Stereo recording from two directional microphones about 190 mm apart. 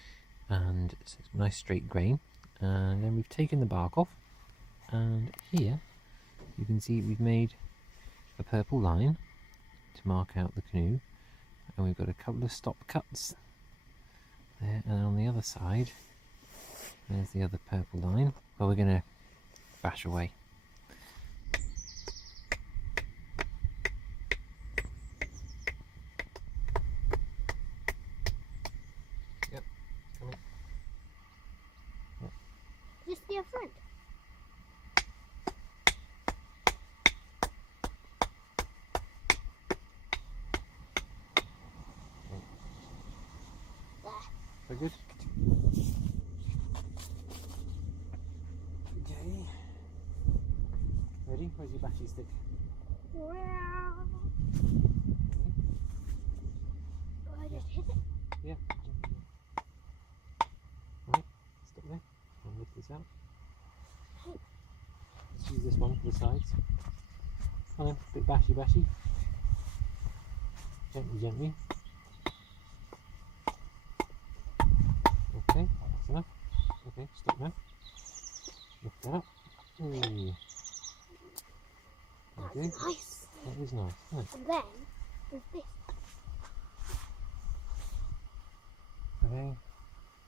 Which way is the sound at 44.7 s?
20° left (ahead or behind).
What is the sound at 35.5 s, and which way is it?
Chop, 15° left (ahead or behind).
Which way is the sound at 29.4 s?
Centre (ahead or behind).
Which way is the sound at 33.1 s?
Centre (ahead or behind).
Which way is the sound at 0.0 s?
Centre (ahead or behind).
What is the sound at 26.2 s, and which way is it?
Chop, centre (ahead or behind).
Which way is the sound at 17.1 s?
Centre (ahead or behind).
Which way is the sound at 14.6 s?
Centre (ahead or behind).